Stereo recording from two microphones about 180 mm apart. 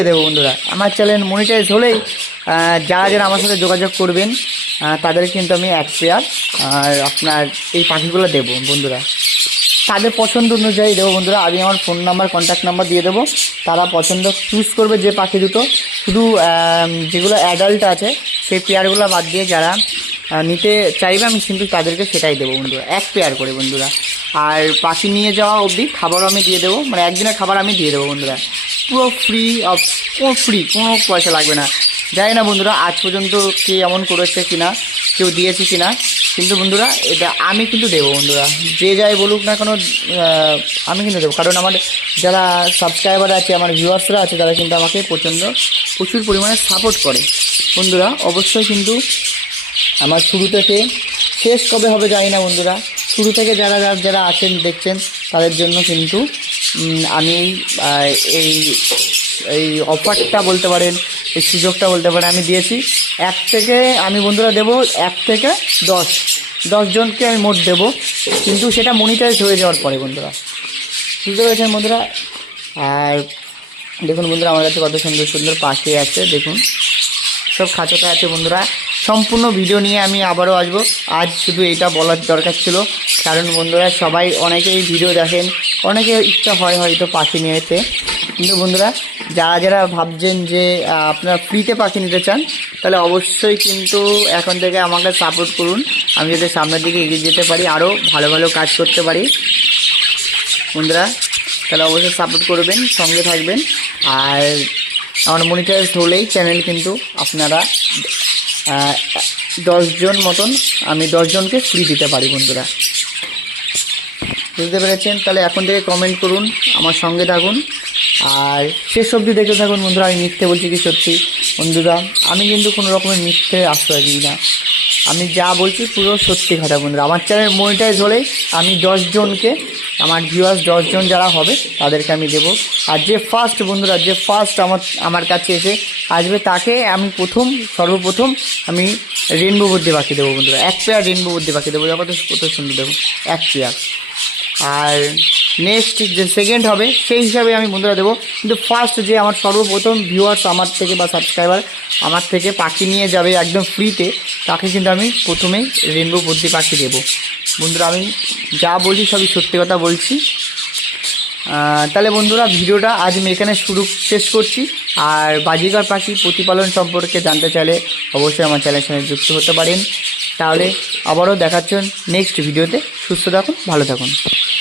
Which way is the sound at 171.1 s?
Centre (ahead or behind).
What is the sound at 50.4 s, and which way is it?
Speech, 35° left (ahead or behind).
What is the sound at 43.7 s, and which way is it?
Speech, 40° left (ahead or behind).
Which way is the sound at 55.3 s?
25° left (ahead or behind).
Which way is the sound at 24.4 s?
10° right (ahead or behind).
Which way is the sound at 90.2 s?
30° left (ahead or behind).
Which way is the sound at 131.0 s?
10° left (ahead or behind).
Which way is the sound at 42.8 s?
25° left (ahead or behind).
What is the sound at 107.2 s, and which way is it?
Speech, 10° left (ahead or behind).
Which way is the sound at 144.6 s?
5° right (ahead or behind).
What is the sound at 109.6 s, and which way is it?
Speech, 5° left (ahead or behind).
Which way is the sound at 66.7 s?
10° left (ahead or behind).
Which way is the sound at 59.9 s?
10° left (ahead or behind).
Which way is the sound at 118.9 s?
10° left (ahead or behind).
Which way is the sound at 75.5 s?
10° left (ahead or behind).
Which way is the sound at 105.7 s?
20° left (ahead or behind).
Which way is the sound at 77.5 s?
20° right (ahead or behind).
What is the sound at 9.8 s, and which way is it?
Speech, 10° left (ahead or behind).